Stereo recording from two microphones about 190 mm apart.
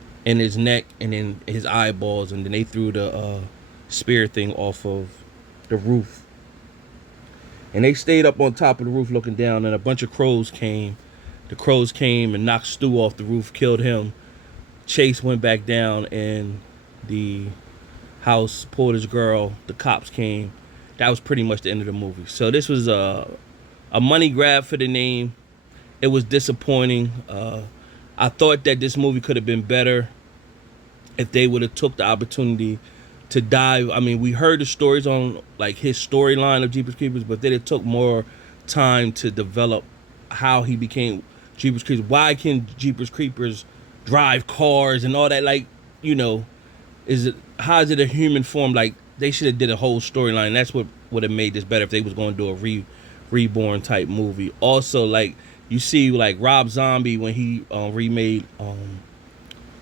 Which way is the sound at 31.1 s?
40° right (ahead or behind).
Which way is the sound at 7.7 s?
55° right (ahead or behind).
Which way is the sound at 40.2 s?
40° right (ahead or behind).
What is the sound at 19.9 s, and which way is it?
Speech, 40° right (ahead or behind).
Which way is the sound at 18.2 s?
45° right (ahead or behind).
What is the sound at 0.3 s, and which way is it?
Speech, 40° right (ahead or behind).